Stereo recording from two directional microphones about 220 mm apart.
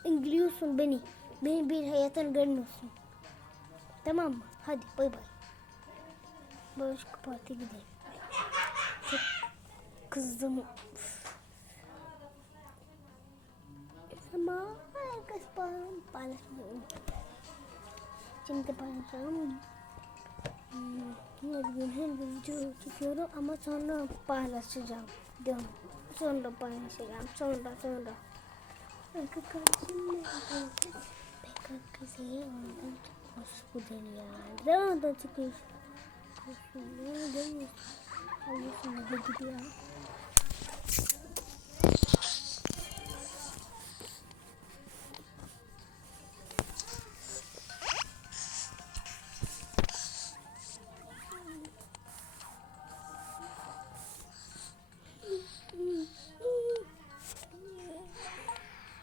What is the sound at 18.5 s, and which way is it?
Speech, 5° left (ahead or behind).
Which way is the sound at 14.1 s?
10° left (ahead or behind).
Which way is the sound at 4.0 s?
5° left (ahead or behind).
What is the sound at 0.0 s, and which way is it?
A child's voice, 5° left (ahead or behind).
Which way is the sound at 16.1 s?
10° left (ahead or behind).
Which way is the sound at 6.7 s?
5° left (ahead or behind).